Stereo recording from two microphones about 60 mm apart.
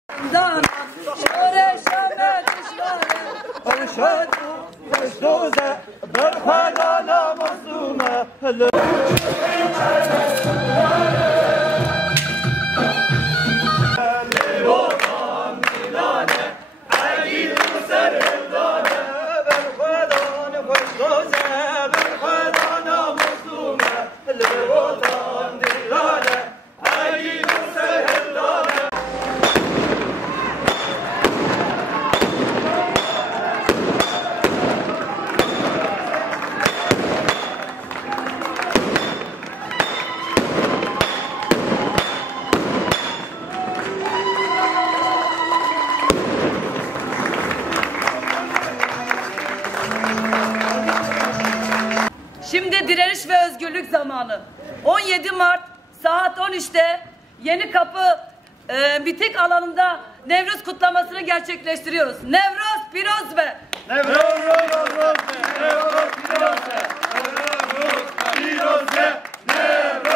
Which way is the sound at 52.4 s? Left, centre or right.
Centre.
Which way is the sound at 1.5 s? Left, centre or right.
Left.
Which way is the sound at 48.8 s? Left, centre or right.
Centre.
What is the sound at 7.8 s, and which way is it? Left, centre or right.
Battle cry, left.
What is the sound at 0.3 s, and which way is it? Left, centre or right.
Speech, left.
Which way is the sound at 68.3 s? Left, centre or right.
Centre.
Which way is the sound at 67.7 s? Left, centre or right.
Centre.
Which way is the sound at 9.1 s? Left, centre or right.
Right.